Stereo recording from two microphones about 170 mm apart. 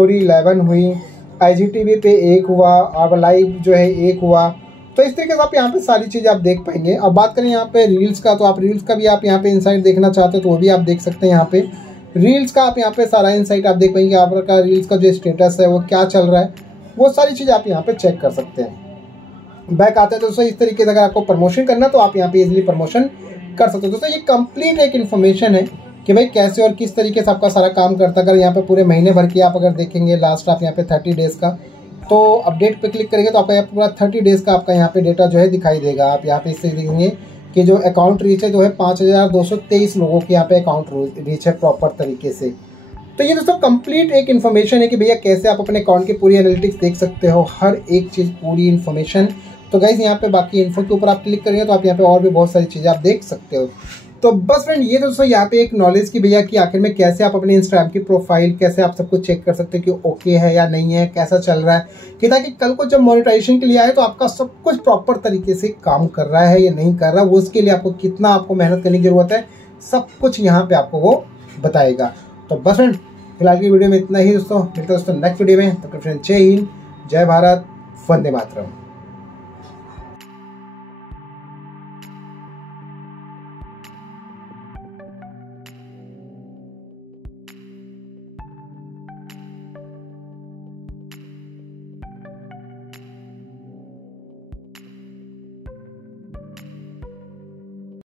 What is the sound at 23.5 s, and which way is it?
A woman's voice, 20° left (ahead or behind).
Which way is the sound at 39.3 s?
30° left (ahead or behind).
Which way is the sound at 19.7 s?
20° left (ahead or behind).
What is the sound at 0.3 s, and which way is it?
Speech, 10° left (ahead or behind).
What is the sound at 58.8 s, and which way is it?
Speech, 10° left (ahead or behind).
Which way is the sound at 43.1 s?
10° left (ahead or behind).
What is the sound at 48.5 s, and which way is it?
Speech, 25° left (ahead or behind).